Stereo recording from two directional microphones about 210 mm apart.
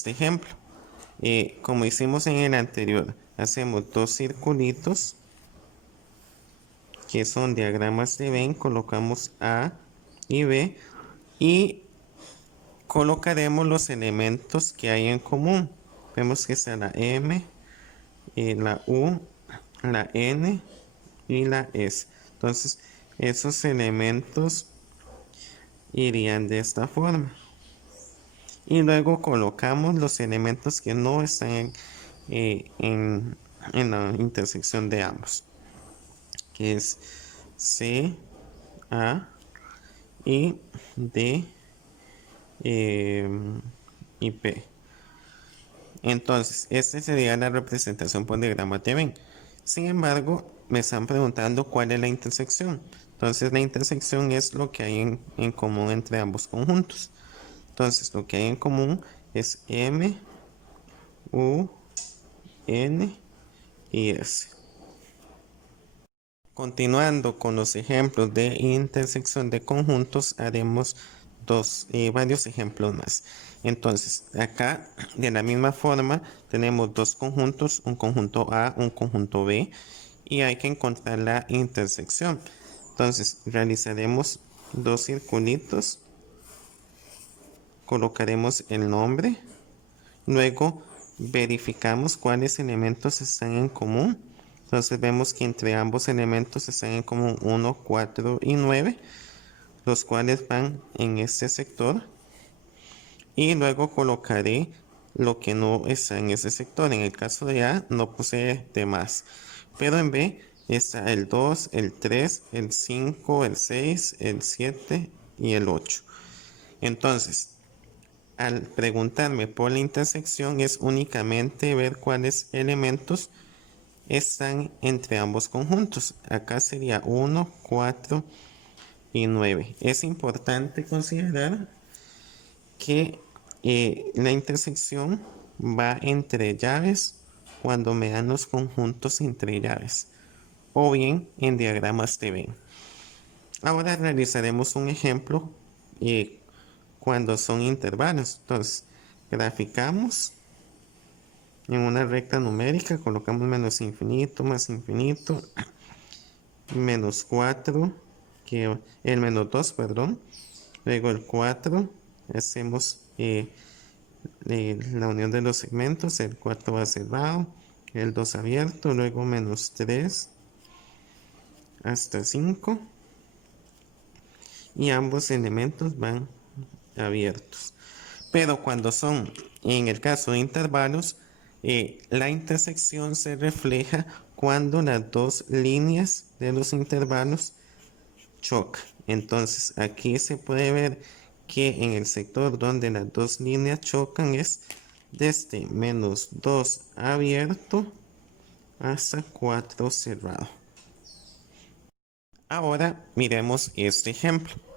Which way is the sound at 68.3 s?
55° right (ahead or behind).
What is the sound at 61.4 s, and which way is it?
Speech, 50° right (ahead or behind).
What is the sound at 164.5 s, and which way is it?
Speech, 50° right (ahead or behind).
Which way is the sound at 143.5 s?
50° right (ahead or behind).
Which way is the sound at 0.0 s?
55° right (ahead or behind).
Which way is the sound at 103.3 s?
50° right (ahead or behind).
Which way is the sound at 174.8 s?
45° right (ahead or behind).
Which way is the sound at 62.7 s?
50° right (ahead or behind).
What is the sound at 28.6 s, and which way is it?
Speech, 50° right (ahead or behind).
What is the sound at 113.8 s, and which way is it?
Speech, 50° right (ahead or behind).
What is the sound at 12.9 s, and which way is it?
Speech, 55° right (ahead or behind).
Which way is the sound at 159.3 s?
50° right (ahead or behind).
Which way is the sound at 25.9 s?
50° right (ahead or behind).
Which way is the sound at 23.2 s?
50° right (ahead or behind).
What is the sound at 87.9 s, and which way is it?
Speech, 50° right (ahead or behind).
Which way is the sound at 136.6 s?
45° right (ahead or behind).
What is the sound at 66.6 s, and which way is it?
Speech, 50° right (ahead or behind).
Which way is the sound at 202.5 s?
50° right (ahead or behind).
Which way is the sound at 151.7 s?
50° right (ahead or behind).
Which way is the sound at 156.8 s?
45° right (ahead or behind).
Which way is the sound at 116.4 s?
50° right (ahead or behind).